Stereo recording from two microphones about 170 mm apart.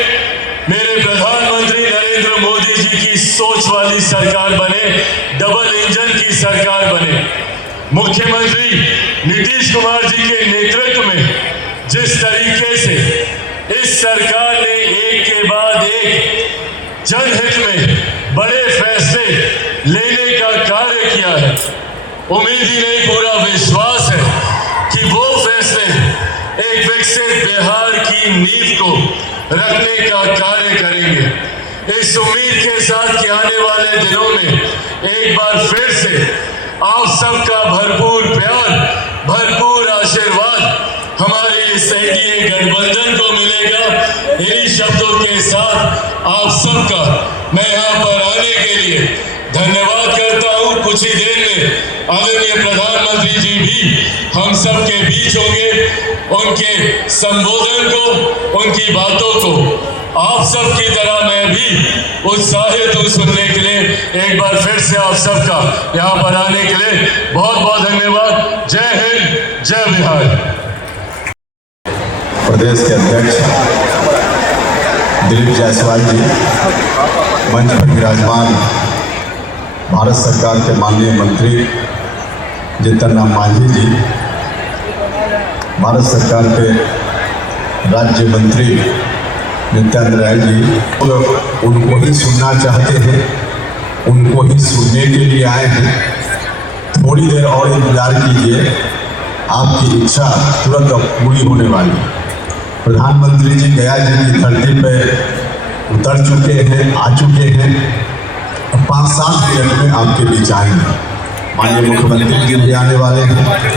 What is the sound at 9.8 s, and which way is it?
A man's voice, 20° left (ahead or behind).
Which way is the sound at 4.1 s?
20° left (ahead or behind).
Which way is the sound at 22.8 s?
25° left (ahead or behind).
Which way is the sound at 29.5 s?
25° left (ahead or behind).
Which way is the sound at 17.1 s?
20° left (ahead or behind).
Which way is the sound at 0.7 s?
25° left (ahead or behind).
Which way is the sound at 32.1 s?
25° left (ahead or behind).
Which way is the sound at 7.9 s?
20° left (ahead or behind).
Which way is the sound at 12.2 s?
20° left (ahead or behind).